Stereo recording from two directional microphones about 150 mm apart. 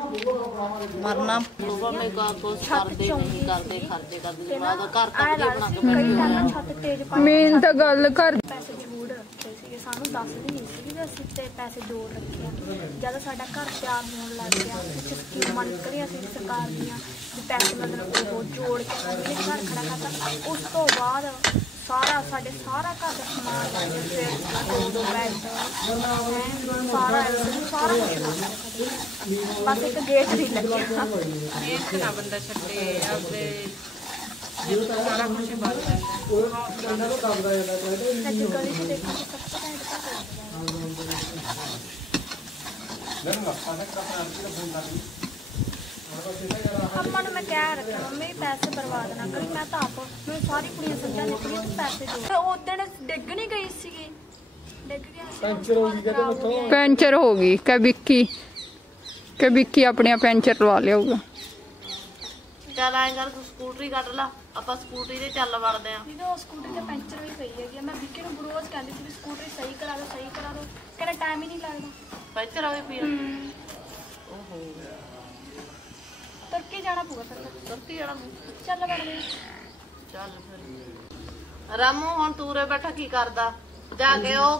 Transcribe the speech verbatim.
मरना में कुछ करते नहीं करते खर्चे करते घर तक बना के बैठे मेन तो गल कर पैसे जरूर रखे सी सानू दसदे नहीं सी कि ਅਸੀਂ ਤੇ पैसे जोड़ रखे जब साडा घर तैयार होने लग गया कुछ स्कीमां निकलियां सी सरकार दियां पैसे मतलब वो जोड़ के घर खड़ा करता उस तो बाद सारा साडे सारा घर का समान लग गया दो दो बैग सारा सारा बस एक गेट नहीं लगे एक ना बंदा छड्डे अपने सारा कुछ बात है गली से देखो अम्मा ने मैं कह रखा मम्मी पैसे बर्बाद ना करी मैं तो आप सारी कुड़ियां सजा देती हूं पैसे दो उधर डिग नहीं गई सी डिग गया पंचर हो गई पंचर हो गई क्या बिक्की क्या बिक्की अपने पंचर लवा लिया होगा चल आए कर तू स्कूटरी कट ला ਆਪਾਂ ਸਕੂਟਰੀ ਤੇ ਚੱਲ ਵੜਦੇ ਆ ਵੀਡੀਓ ਸਕੂਟਰੀ ਤੇ ਪੈਂਚਰ ਵੀ ਪਈ ਹੈਗੀ ਮੈਂ ਵਿੱਕੀ ਨੂੰ ਬਰੋਜ਼ ਕਹਿੰਦੀ ਸੀ ਸਕੂਟਰੀ ਸਹੀ ਕਰਾ ਦੋ ਸਹੀ ਕਰਾ ਦੋ ਕਹਿੰਦਾ ਟਾਈਮ ਹੀ ਨਹੀਂ ਲੱਗਦਾ ਪੈਂਚਰ ਹੋਈ ਪਈ ਓਹੋ ਤੁਰ ਕੇ ਜਾਣਾ ਪਊਗਾ ਫਿਰ ਤੁਰ ਕੇ ਜਾਣਾ ਚੱਲ ਵੜਦੇ ਚੱਲ ਫਿਰ ਰਾਮੂ ਹੁਣ ਤੂਰੇ ਬੈਠਾ ਕੀ ਕਰਦਾ ਜਾ ਕੇ ਉਹ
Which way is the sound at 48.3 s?
20° left (ahead or behind).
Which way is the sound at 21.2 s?
5° left (ahead or behind).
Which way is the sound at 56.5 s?
5° left (ahead or behind).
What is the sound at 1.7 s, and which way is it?
A woman's voice, 35° left (ahead or behind).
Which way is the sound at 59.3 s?
5° left (ahead or behind).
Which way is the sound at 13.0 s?
Centre (ahead or behind).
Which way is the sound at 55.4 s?
30° left (ahead or behind).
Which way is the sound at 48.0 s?
Centre (ahead or behind).